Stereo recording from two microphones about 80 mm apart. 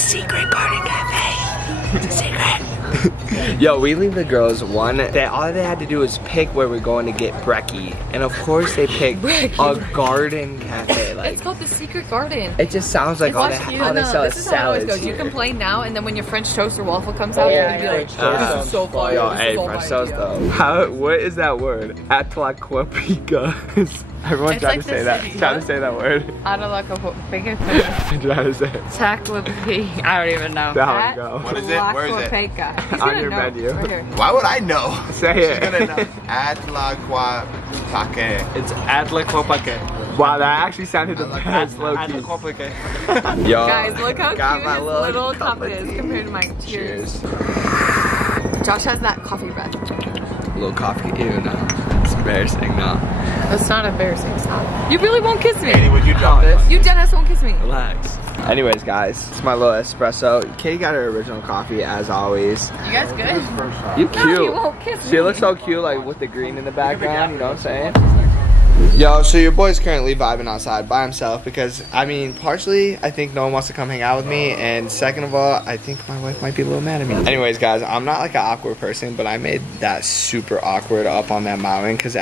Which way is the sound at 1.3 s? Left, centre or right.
Centre.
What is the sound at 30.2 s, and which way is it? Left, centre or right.
Speech, centre.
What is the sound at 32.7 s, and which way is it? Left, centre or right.
Speech, right.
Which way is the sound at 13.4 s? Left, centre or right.
Right.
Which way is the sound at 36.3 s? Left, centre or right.
Centre.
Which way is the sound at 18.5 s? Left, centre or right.
Right.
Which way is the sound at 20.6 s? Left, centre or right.
Centre.